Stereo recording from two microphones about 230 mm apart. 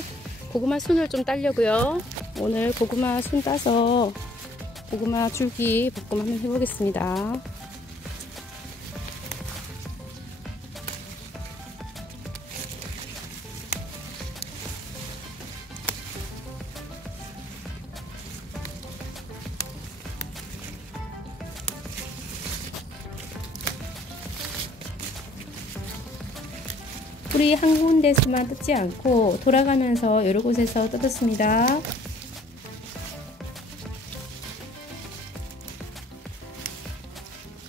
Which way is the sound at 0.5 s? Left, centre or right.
Centre.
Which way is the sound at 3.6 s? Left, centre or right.
Left.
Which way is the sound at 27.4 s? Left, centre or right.
Left.